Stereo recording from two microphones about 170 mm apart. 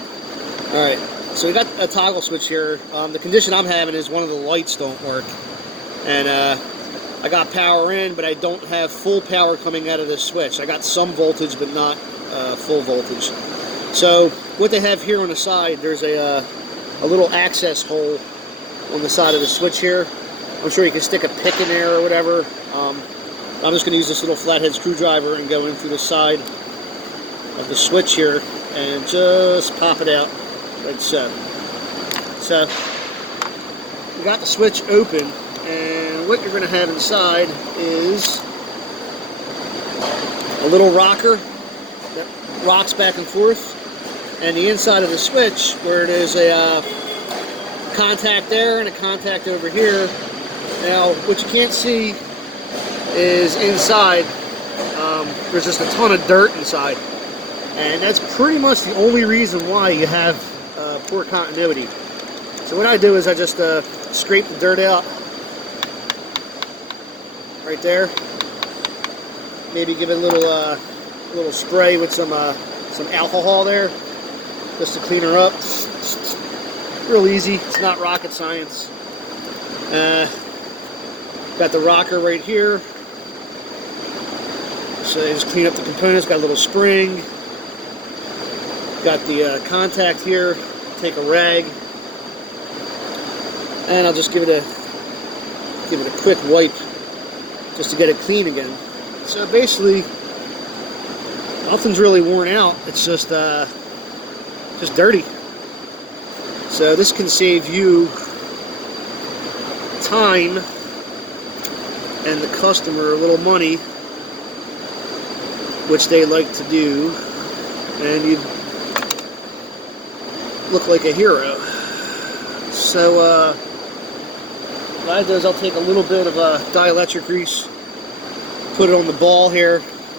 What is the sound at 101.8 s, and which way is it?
Speech, 50° right (ahead or behind).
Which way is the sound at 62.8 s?
15° right (ahead or behind).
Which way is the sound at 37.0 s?
65° right (ahead or behind).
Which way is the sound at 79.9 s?
45° right (ahead or behind).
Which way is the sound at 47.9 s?
35° right (ahead or behind).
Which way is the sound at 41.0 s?
45° right (ahead or behind).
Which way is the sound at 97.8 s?
25° right (ahead or behind).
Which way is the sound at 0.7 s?
30° right (ahead or behind).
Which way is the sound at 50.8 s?
35° right (ahead or behind).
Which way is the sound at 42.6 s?
25° right (ahead or behind).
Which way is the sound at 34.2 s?
65° right (ahead or behind).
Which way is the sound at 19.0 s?
20° right (ahead or behind).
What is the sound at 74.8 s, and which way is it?
Speech, 25° right (ahead or behind).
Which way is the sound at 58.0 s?
20° right (ahead or behind).